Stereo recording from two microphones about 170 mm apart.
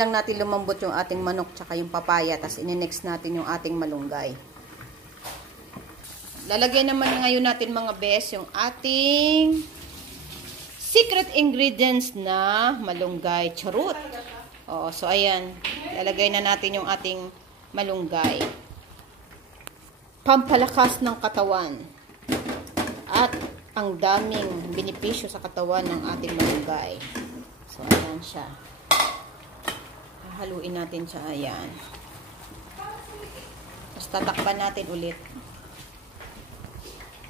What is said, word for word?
lang natin lumambot yung ating manok tsaka yung papaya, tapos ine-next natin yung ating malunggay. Lalagyan naman ngayon natin mga bes yung ating secret ingredients na malunggay. Charot! Oh, so ayan, lalagay na natin yung ating malunggay. Pampalakas ng katawan. At ang daming benepisyo sa katawan ng ating malunggay. So ayan siya. Haluin natin siya, ayan. Tapos tatakpan natin ulit.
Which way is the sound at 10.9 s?
25° right (ahead or behind).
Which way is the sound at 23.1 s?
35° right (ahead or behind).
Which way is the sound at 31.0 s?
40° right (ahead or behind).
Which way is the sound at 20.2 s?
35° right (ahead or behind).